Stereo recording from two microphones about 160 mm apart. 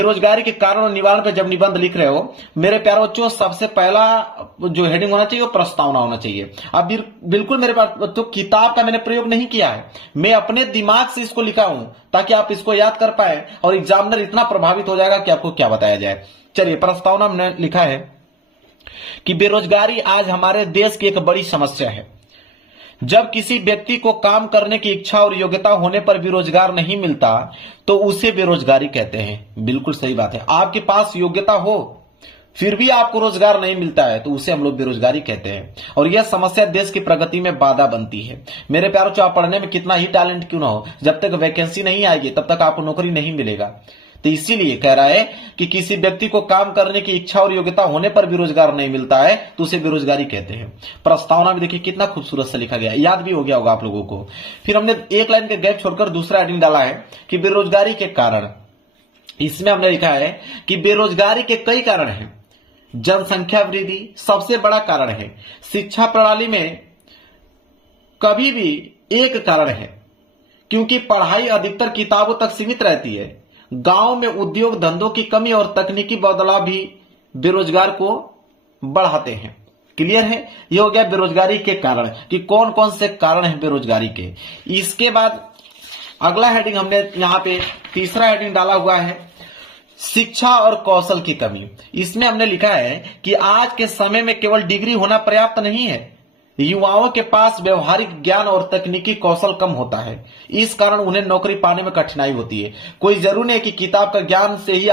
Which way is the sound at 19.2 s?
40° right (ahead or behind).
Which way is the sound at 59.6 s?
25° right (ahead or behind).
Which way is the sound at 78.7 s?
20° right (ahead or behind).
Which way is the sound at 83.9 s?
30° right (ahead or behind).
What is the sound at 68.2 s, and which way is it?
A man's voice, 30° right (ahead or behind).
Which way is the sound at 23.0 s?
40° right (ahead or behind).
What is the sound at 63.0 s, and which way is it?
A man's voice, 25° right (ahead or behind).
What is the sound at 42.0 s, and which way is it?
Speech, 25° right (ahead or behind).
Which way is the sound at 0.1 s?
45° right (ahead or behind).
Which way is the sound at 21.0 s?
40° right (ahead or behind).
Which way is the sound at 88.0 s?
35° right (ahead or behind).